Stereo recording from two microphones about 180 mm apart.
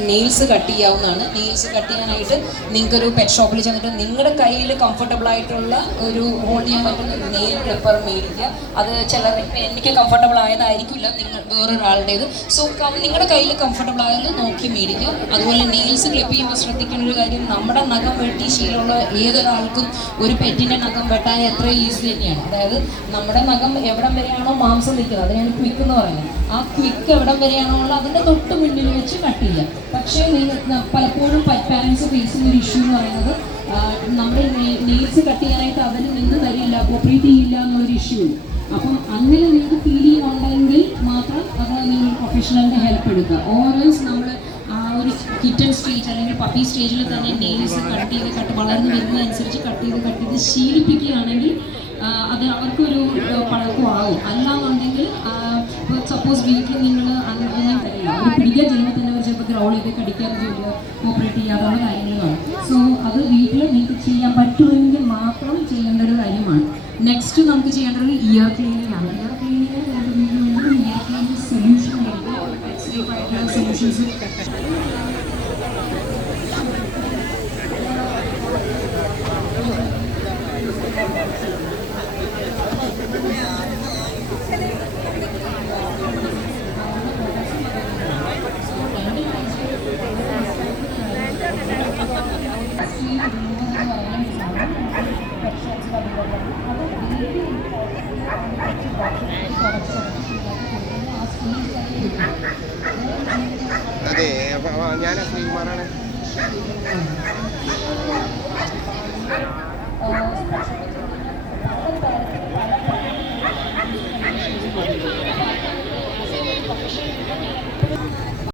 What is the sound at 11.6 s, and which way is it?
A woman's voice, 60° left (ahead or behind).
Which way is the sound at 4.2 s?
50° right (ahead or behind).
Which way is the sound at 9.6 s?
70° left (ahead or behind).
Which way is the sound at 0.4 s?
60° right (ahead or behind).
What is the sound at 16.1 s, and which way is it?
A woman's voice, 75° left (ahead or behind).